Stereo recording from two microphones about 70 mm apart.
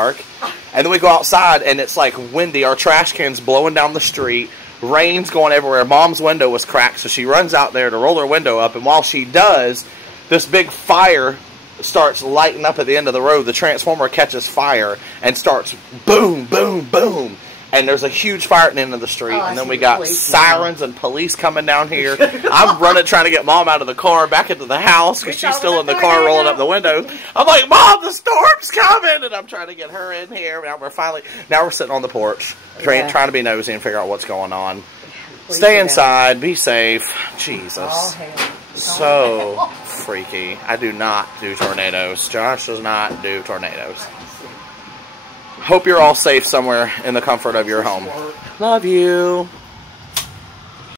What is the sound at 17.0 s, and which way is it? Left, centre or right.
Speech, right.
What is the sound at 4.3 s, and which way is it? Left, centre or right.
Speech, right.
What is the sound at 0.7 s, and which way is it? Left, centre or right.
Speech, right.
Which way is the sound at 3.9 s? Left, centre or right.
Right.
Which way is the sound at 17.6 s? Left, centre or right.
Right.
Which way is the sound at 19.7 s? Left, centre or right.
Right.